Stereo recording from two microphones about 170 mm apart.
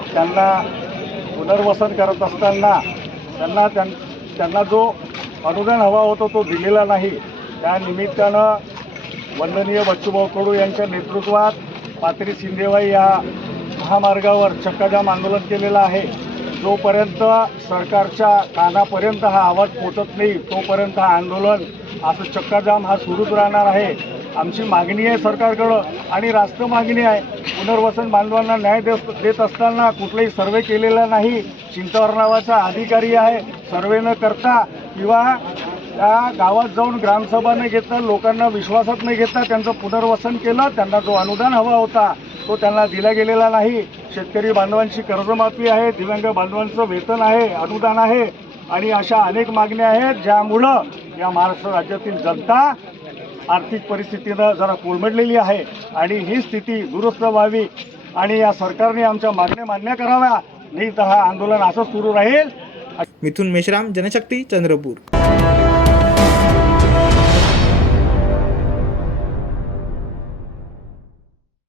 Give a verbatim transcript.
त्यांना पुनर्वसन करत असताना त्यांना त्यांना जो अनुदान हवा होता तो दिलेला नाही। त्या निमित्तानं वंदनीय बच्चूभाऊ कडू यांच्या नेतृत्वात पाथरी शिंदेवाई या महामार्गावर चक्काजाम आंदोलन केलेलं आहे। जोपर्यंत सरकारच्या कानापर्यंत हा आवाज पोहोचत नाही तोपर्यंत हा आंदोलन असं चक्काजाम हा सुरूच राहणार आहे। आमची मागणी आहे सरकारकडं आणि रास्त मागणी आहे। पुनर्वसन बांधवांना न्याय देत असताना कुठलाही सर्वे केलेला नाही। चिंतावर नावाचा अधिकारी आहे, सर्वे न करता किंवा त्या गावात जाऊन ग्रामसभा न घेता लोकांना विश्वासात न घेता त्यांचं पुनर्वसन केलं। त्यांना जो अनुदान हवा होता तो त्यांना दिला गेलेला नाही। शेतकरी बांधवांची कर्जमाफी आहे, दिव्यांग बांधवांचं वेतन आहे, अनुदान आहे आणि अशा अनेक मागण्या आहेत ज्यामुळं या महाराष्ट्र राज्यातील जनता आर्थिक परिस्थितीनं जरा कोलमडलेली आहे आणि ही स्थिती दुरुस्त व्हावी आणि या सरकारने आमच्या मागण्या मान्य कराव्या, नाही तर हा आंदोलन असं सुरू राहील। मिथुन मेश्राम, जनशक्ती, चंद्रपूर।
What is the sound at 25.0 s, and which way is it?
A man's voice, 5° right (ahead or behind).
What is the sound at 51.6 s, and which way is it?
Speech, centre (ahead or behind).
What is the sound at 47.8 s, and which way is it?
A man's voice, 15° right (ahead or behind).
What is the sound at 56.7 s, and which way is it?
A man's voice, 5° right (ahead or behind).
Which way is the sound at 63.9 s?
40° right (ahead or behind).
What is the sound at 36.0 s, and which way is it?
A man's voice, centre (ahead or behind).